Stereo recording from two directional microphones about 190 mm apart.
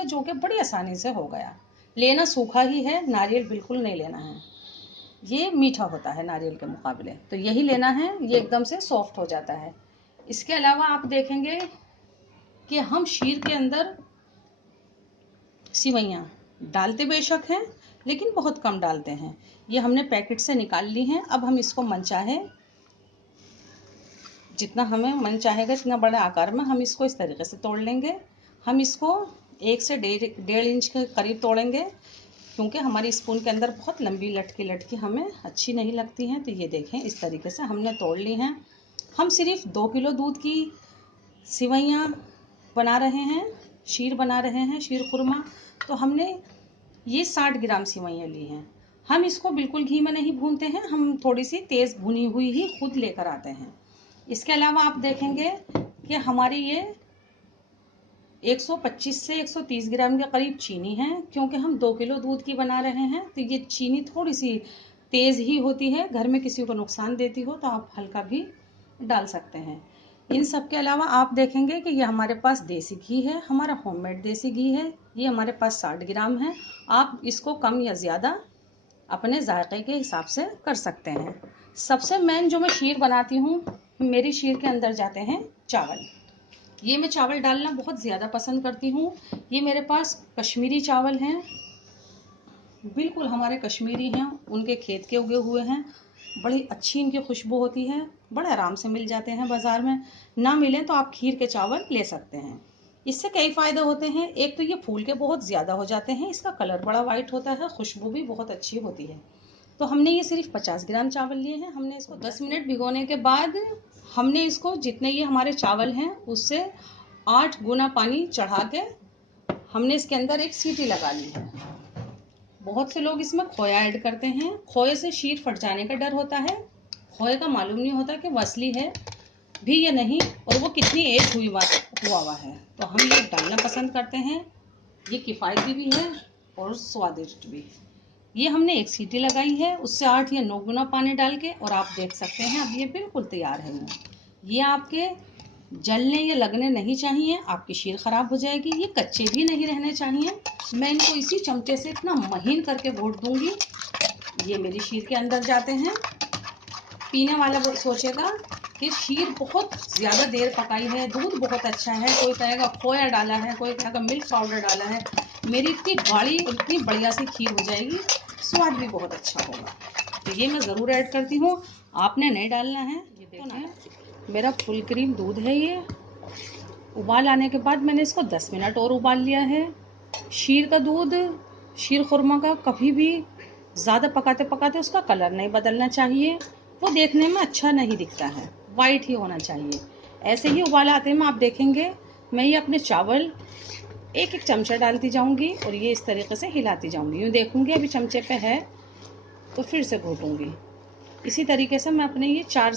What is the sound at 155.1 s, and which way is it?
A woman's voice, 45° left (ahead or behind).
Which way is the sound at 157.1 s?
45° left (ahead or behind).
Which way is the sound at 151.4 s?
45° left (ahead or behind).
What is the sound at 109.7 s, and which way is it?
Speech, 25° left (ahead or behind).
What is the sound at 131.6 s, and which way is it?
Speech, 15° left (ahead or behind).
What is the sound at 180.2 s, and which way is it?
A woman's voice, 40° right (ahead or behind).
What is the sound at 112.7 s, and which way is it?
Speech, 35° left (ahead or behind).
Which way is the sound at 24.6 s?
30° left (ahead or behind).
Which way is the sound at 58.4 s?
35° left (ahead or behind).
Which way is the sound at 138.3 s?
30° left (ahead or behind).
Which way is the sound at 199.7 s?
40° right (ahead or behind).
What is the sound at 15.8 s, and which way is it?
A woman's voice, 30° left (ahead or behind).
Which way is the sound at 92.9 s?
35° left (ahead or behind).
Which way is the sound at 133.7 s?
30° left (ahead or behind).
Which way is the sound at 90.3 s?
30° left (ahead or behind).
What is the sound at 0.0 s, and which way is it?
A woman's voice, 30° left (ahead or behind).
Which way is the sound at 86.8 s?
40° left (ahead or behind).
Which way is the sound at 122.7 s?
35° left (ahead or behind).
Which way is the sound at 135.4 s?
25° left (ahead or behind).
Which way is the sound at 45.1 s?
30° left (ahead or behind).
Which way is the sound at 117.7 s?
35° left (ahead or behind).